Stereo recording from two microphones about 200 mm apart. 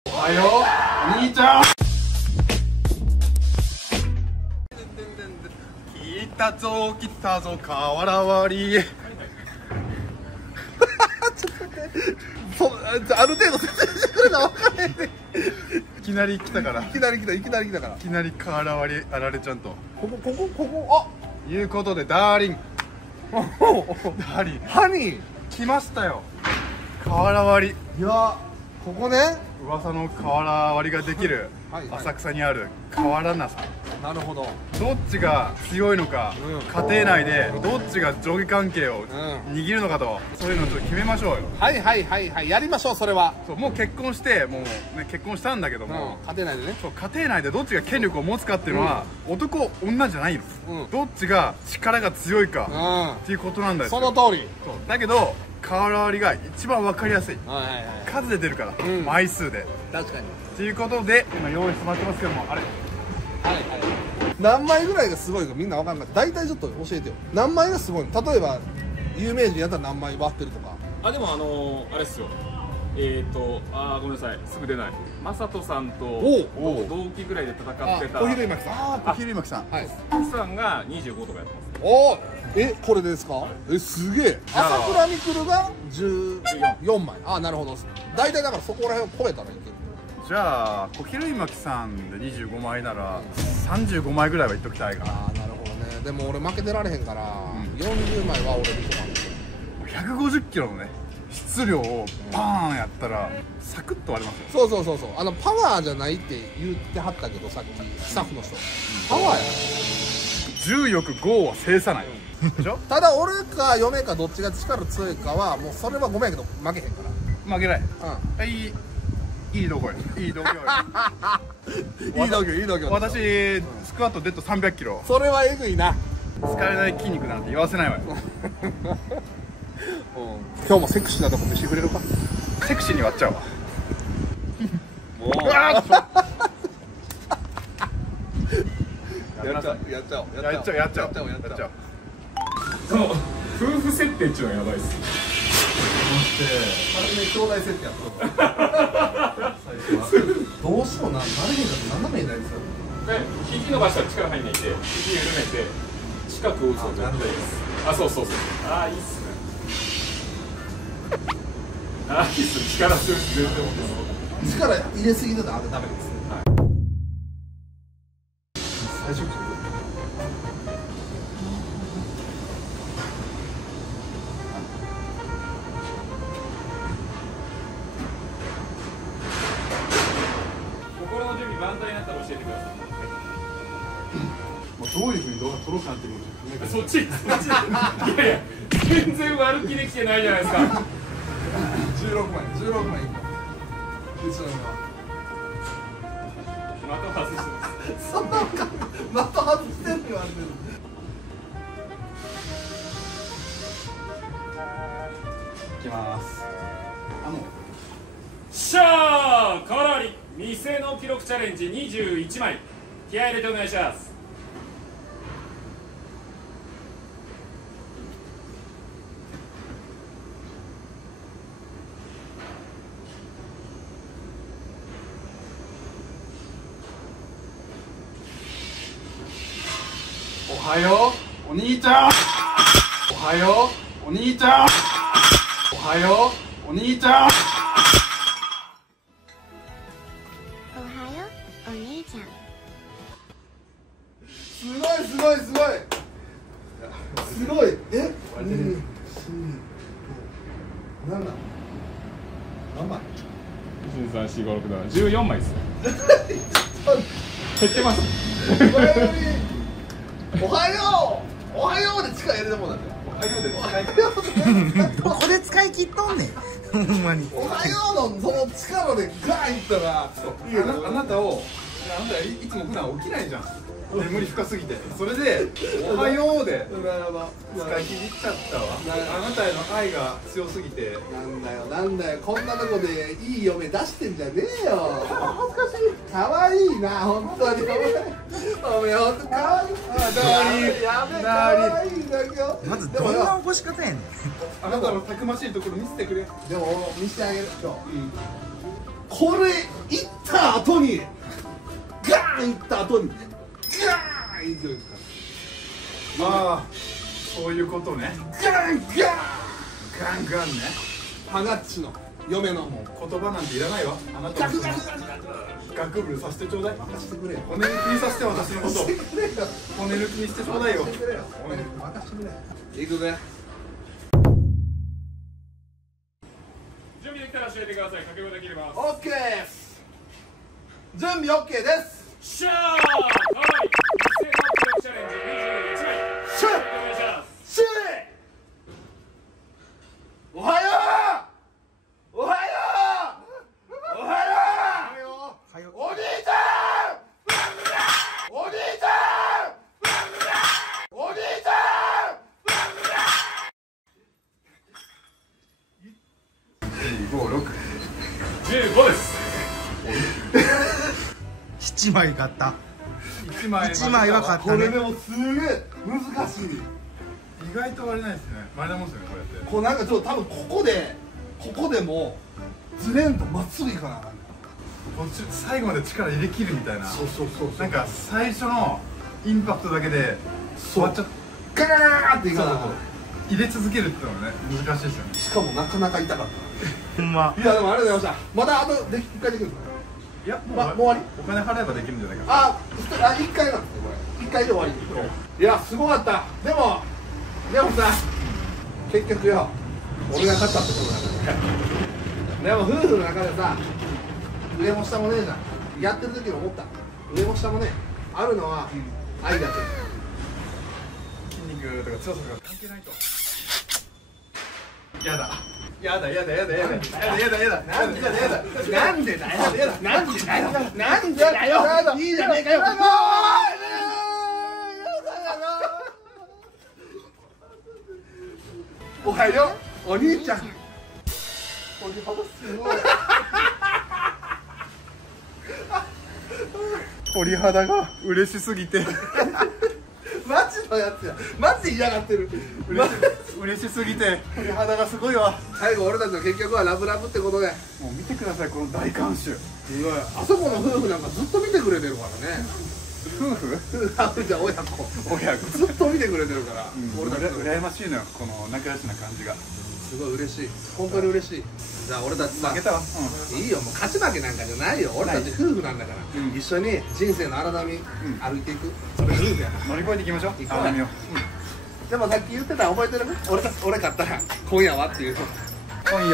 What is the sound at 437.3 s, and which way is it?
Speech, 5° right (ahead or behind).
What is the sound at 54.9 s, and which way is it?
Speech, centre (ahead or behind).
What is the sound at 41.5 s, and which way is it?
Speech, 15° right (ahead or behind).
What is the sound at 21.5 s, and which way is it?
Speech, centre (ahead or behind).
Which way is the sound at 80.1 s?
5° left (ahead or behind).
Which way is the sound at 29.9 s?
Centre (ahead or behind).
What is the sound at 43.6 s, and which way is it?
Speech, centre (ahead or behind).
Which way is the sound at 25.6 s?
Centre (ahead or behind).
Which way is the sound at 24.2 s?
Centre (ahead or behind).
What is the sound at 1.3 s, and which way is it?
Speech, centre (ahead or behind).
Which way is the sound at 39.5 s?
Centre (ahead or behind).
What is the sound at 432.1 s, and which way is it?
Speech, 15° right (ahead or behind).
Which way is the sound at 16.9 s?
15° right (ahead or behind).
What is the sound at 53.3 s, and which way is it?
Speech, centre (ahead or behind).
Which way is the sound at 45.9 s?
20° right (ahead or behind).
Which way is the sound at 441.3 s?
Centre (ahead or behind).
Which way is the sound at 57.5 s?
15° right (ahead or behind).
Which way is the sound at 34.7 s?
Centre (ahead or behind).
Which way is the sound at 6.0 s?
5° right (ahead or behind).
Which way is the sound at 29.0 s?
15° right (ahead or behind).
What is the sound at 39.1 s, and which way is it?
Speech, 20° right (ahead or behind).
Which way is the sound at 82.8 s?
15° right (ahead or behind).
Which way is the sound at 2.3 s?
Centre (ahead or behind).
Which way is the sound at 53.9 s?
20° right (ahead or behind).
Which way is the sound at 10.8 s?
15° right (ahead or behind).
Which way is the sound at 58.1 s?
Centre (ahead or behind).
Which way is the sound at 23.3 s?
10° right (ahead or behind).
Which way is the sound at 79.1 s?
15° right (ahead or behind).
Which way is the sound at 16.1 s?
Centre (ahead or behind).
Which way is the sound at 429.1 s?
Centre (ahead or behind).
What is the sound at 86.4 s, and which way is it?
Speech, centre (ahead or behind).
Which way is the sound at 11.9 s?
15° right (ahead or behind).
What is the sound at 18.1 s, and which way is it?
Speech, centre (ahead or behind).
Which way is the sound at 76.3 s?
35° right (ahead or behind).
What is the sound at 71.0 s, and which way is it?
Speech, 25° left (ahead or behind).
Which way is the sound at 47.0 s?
Centre (ahead or behind).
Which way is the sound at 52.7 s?
15° right (ahead or behind).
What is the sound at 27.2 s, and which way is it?
Speech, centre (ahead or behind).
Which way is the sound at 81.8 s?
40° right (ahead or behind).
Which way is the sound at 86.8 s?
15° right (ahead or behind).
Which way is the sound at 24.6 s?
10° right (ahead or behind).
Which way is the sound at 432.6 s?
Centre (ahead or behind).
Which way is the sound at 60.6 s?
Centre (ahead or behind).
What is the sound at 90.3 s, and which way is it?
Speech, 5° left (ahead or behind).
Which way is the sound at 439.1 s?
15° right (ahead or behind).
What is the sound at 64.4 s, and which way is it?
Speech, 15° right (ahead or behind).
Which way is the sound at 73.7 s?
25° left (ahead or behind).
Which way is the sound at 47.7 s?
Centre (ahead or behind).